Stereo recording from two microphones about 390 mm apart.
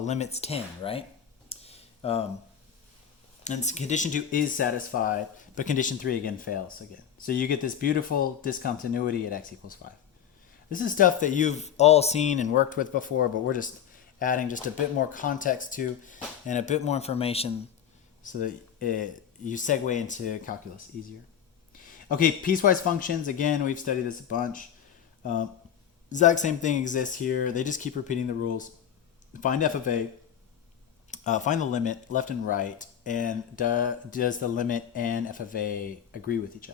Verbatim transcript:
limit's ten, right? Um, and condition two is satisfied, but condition three again fails again. So you get this beautiful discontinuity at x equals five. This is stuff that you've all seen and worked with before, but we're just adding just a bit more context to and a bit more information so that it, you segue into calculus easier. Okay, piecewise functions, again, we've studied this a bunch. Uh, exact same thing exists here. They just keep repeating the rules. Find f of a, uh, find the limit left and right, and do, does the limit and f of a agree with each other?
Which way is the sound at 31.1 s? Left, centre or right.
Centre.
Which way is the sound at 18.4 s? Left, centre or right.
Left.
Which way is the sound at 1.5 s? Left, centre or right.
Centre.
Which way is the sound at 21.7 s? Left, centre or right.
Left.